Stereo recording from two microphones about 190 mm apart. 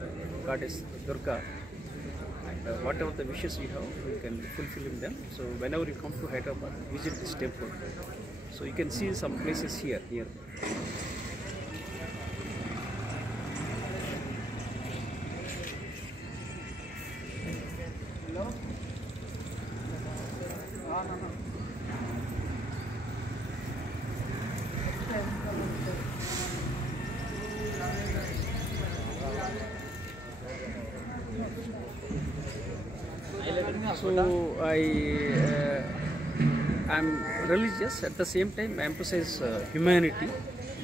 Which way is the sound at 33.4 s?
25° right (ahead or behind).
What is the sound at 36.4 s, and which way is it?
Vehicle, 55° right (ahead or behind).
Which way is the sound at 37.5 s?
5° right (ahead or behind).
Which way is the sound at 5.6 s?
5° right (ahead or behind).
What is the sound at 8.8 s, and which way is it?
Speech, 20° right (ahead or behind).